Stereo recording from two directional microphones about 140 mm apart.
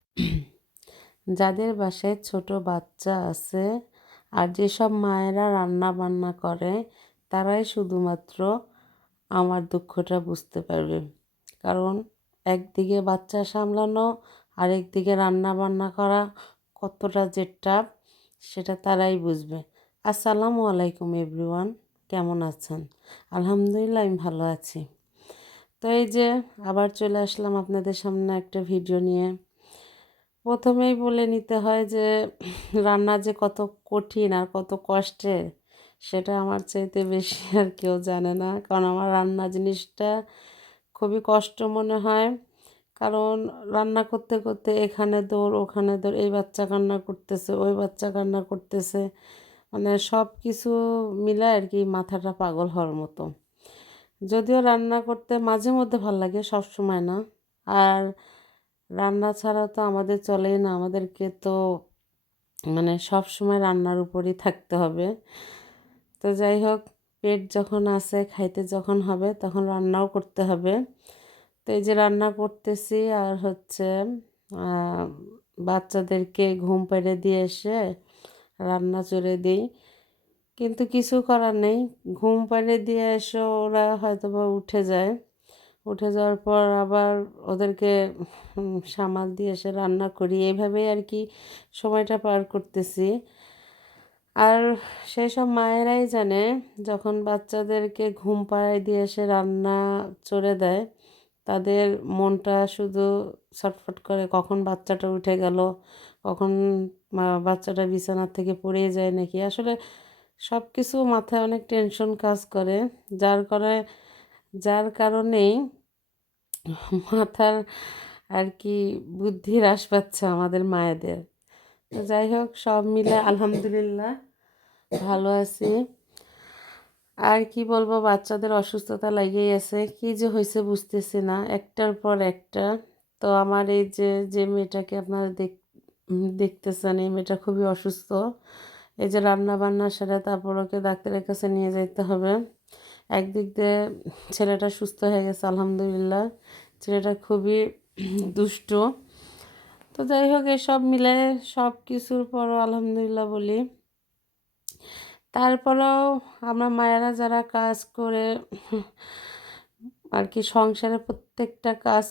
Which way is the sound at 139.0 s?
30° left (ahead or behind).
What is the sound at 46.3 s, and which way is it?
Speech, 40° left (ahead or behind).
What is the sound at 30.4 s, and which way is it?
Speech, 45° left (ahead or behind).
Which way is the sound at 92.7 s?
45° left (ahead or behind).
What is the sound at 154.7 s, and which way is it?
Speech, 35° left (ahead or behind).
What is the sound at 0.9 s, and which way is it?
Speech, 35° left (ahead or behind).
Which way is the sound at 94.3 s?
35° left (ahead or behind).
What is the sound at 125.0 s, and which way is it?
Speech, 40° left (ahead or behind).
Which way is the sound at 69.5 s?
45° left (ahead or behind).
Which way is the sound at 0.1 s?
40° left (ahead or behind).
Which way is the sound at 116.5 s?
40° left (ahead or behind).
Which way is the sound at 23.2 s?
40° left (ahead or behind).